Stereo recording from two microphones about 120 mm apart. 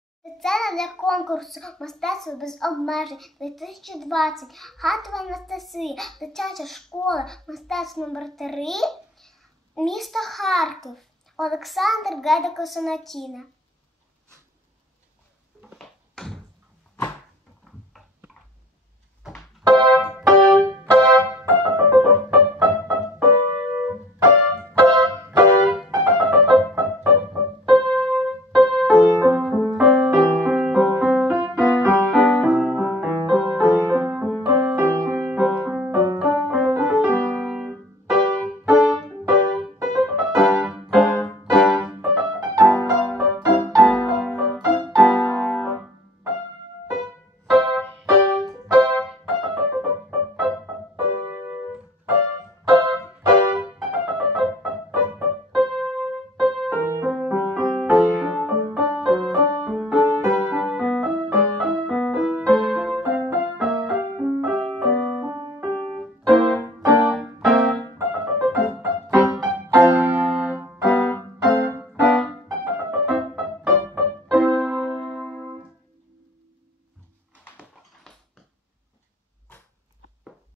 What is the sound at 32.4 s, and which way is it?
Music, 5° right (ahead or behind).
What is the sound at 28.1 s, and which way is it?
Keyboard, 5° left (ahead or behind).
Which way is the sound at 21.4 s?
25° right (ahead or behind).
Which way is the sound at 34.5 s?
20° right (ahead or behind).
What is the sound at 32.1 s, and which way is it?
Music, 10° left (ahead or behind).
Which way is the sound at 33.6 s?
15° right (ahead or behind).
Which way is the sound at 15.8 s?
5° left (ahead or behind).